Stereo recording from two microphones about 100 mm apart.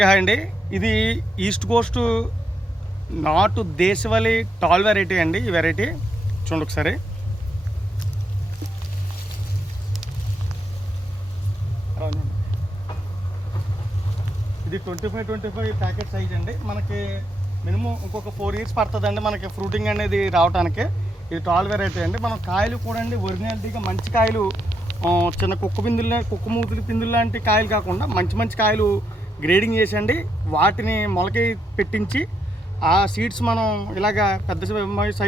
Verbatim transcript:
Hi అండి, ఇది east Coast నాటు దేశవాళీ టాల్ వెరైటీ అండి. ఈ వెరైటీ చూడండి ఒకసారి. ఇది twenty five twenty five packet size అండి. మనకి మినిమం ఇంకొక ఫోర్ ఇయర్స్ పడుతుందండి మనకి ఫ్రూటింగ్ అనేది రావడానికి. ఇది టాల్ వెరైటీ అండి. మనం కాయలు కూడా అండి ఒరిజినాలిటీగా మంచి కాయలు, చిన్న కుక్క పిందులు కుక్క మూతులు పిందులు లాంటి కాయలు కాకుండా మంచి మంచి కాయలు గ్రేడింగ్ చేసండి వాటిని మొలక పెట్టించి ఆ సీడ్స్ మనం ఇలాగా పెద్ద సైజ్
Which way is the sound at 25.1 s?
15° left (ahead or behind).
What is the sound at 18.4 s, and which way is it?
Speech, 5° right (ahead or behind).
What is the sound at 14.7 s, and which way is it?
Speech, 35° right (ahead or behind).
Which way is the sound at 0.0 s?
10° left (ahead or behind).